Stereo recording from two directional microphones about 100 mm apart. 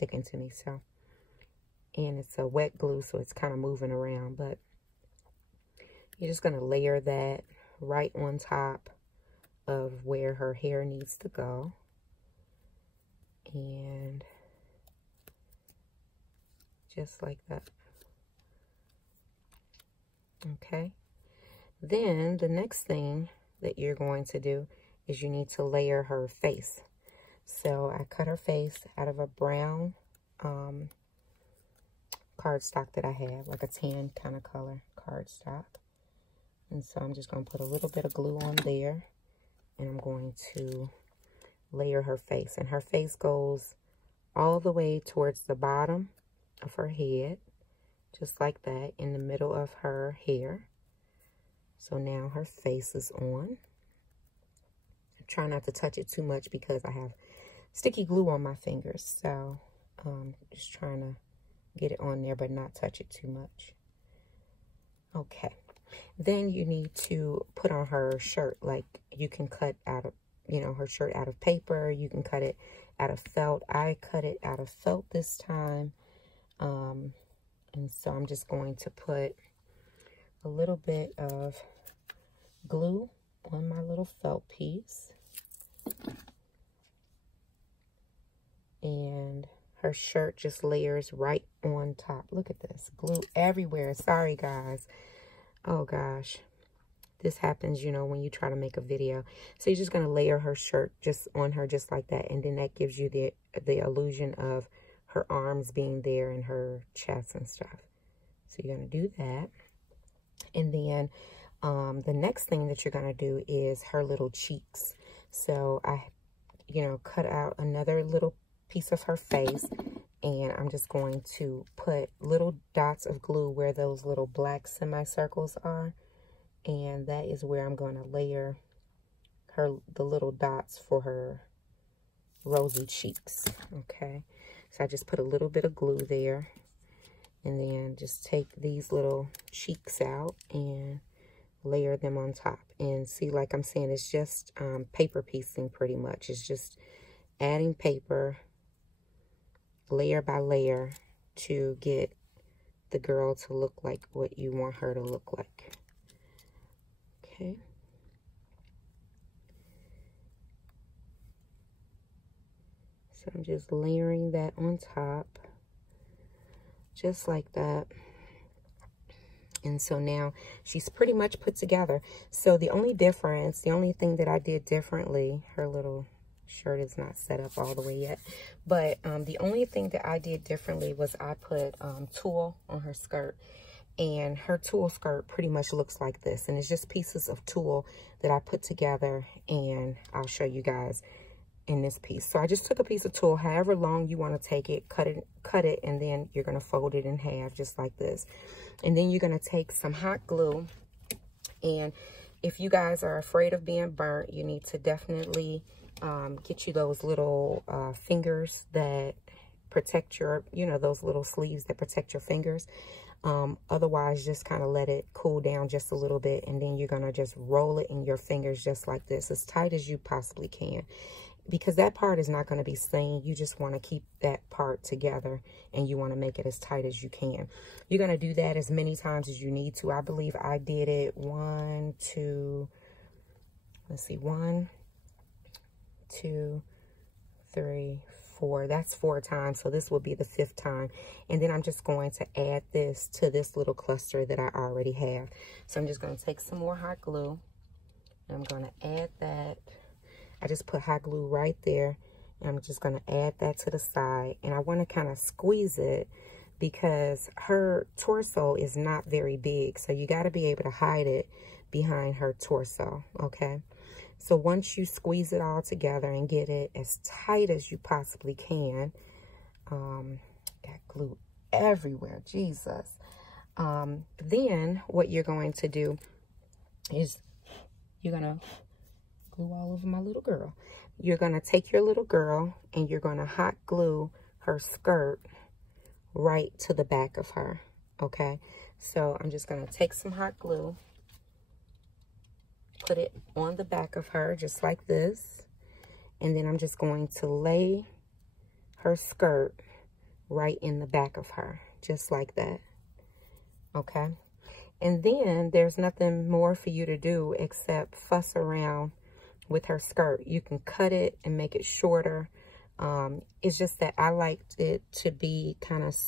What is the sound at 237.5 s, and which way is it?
Speech, 25° left (ahead or behind).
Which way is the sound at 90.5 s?
5° left (ahead or behind).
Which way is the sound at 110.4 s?
40° left (ahead or behind).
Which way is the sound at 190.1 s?
10° left (ahead or behind).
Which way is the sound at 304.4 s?
20° left (ahead or behind).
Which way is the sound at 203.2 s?
15° right (ahead or behind).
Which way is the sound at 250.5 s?
30° left (ahead or behind).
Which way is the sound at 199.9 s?
Centre (ahead or behind).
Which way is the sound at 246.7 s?
30° right (ahead or behind).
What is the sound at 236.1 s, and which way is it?
Speech, 25° left (ahead or behind).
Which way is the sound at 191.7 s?
25° left (ahead or behind).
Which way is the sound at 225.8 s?
35° left (ahead or behind).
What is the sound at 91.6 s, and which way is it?
Speech, 30° left (ahead or behind).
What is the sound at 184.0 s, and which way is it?
A woman's voice, 5° left (ahead or behind).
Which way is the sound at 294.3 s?
20° left (ahead or behind).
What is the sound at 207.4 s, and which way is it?
Speech, 20° left (ahead or behind).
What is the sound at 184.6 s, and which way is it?
Speech, 15° left (ahead or behind).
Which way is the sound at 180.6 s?
Centre (ahead or behind).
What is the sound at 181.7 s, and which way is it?
Speech, 15° right (ahead or behind).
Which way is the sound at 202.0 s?
15° right (ahead or behind).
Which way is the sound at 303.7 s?
40° left (ahead or behind).